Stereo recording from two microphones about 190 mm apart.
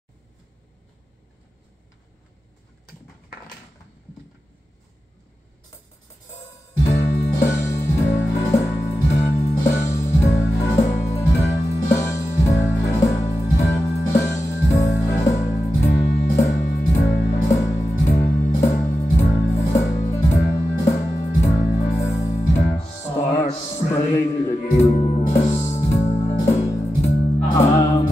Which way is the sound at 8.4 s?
40° left (ahead or behind).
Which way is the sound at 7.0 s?
40° left (ahead or behind).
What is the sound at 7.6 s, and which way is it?
Music, 15° left (ahead or behind).